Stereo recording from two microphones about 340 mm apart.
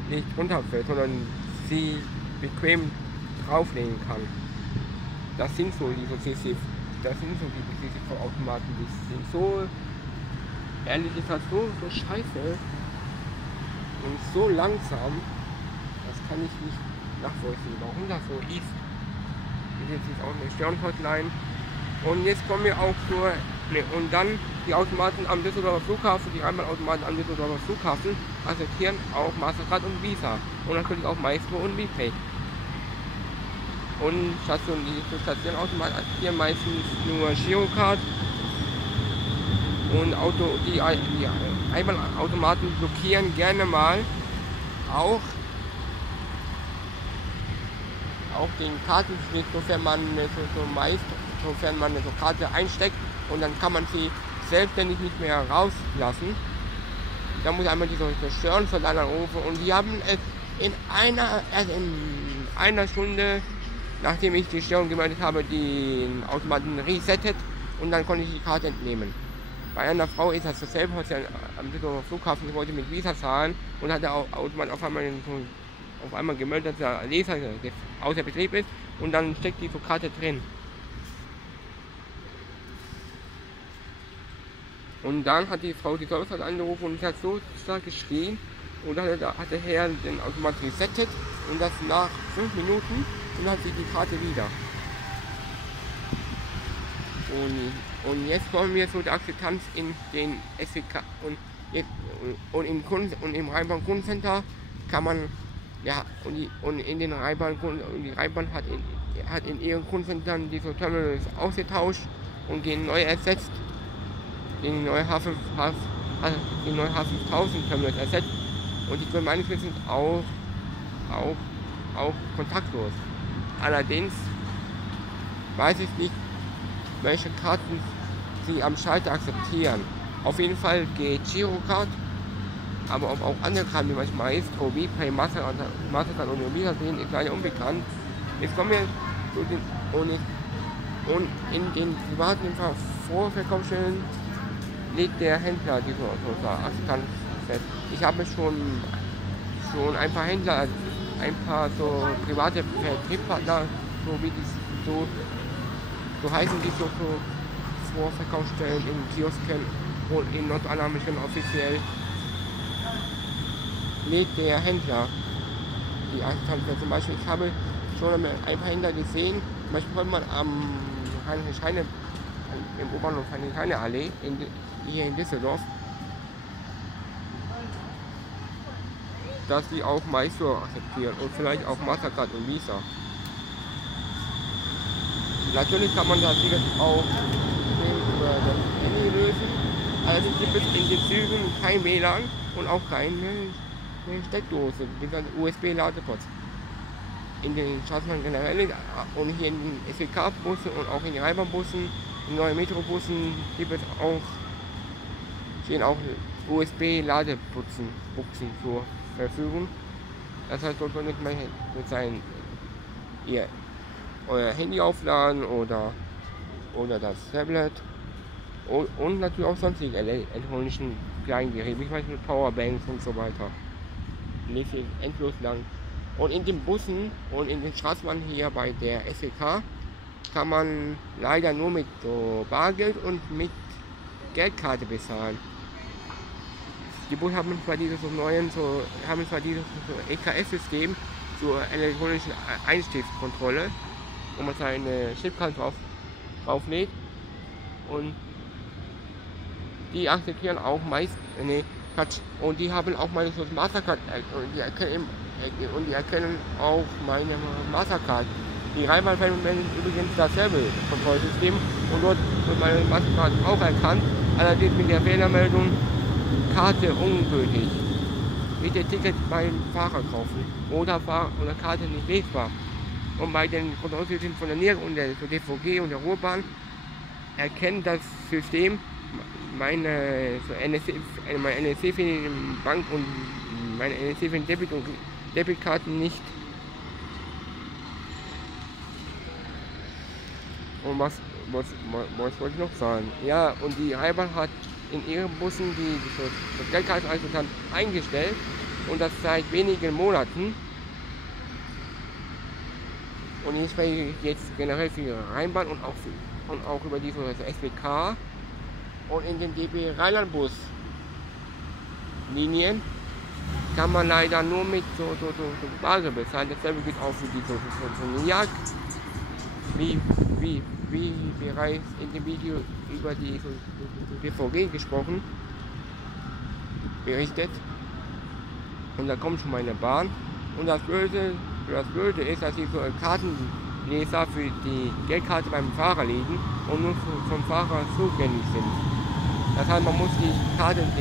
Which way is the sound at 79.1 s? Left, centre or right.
Centre.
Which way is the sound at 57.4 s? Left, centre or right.
Centre.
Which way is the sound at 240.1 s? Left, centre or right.
Right.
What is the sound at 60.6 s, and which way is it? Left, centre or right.
Speech, right.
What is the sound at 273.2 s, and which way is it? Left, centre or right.
Speech, centre.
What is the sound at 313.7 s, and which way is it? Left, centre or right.
Speech, centre.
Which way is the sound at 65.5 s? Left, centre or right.
Right.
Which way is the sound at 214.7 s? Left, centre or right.
Centre.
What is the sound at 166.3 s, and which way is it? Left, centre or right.
Speech, centre.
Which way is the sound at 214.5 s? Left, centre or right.
Right.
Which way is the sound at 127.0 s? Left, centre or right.
Centre.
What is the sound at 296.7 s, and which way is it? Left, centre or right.
Speech, centre.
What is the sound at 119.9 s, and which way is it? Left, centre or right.
Speech, centre.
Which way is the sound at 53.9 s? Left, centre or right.
Right.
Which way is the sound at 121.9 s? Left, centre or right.
Centre.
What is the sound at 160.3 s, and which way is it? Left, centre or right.
Speech, centre.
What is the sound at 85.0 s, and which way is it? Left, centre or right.
Speech, centre.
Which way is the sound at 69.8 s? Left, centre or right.
Centre.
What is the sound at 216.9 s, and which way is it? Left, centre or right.
Speech, right.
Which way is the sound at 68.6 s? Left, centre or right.
Right.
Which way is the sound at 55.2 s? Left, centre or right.
Centre.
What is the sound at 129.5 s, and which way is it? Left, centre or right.
Speech, right.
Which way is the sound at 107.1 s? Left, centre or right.
Centre.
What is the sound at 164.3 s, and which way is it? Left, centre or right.
Speech, centre.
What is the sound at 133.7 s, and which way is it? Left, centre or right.
Speech, centre.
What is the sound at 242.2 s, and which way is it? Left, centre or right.
Speech, centre.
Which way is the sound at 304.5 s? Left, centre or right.
Centre.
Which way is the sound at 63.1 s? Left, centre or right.
Right.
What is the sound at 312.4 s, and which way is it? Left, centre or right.
Speech, right.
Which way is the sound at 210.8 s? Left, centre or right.
Centre.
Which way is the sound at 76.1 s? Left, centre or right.
Centre.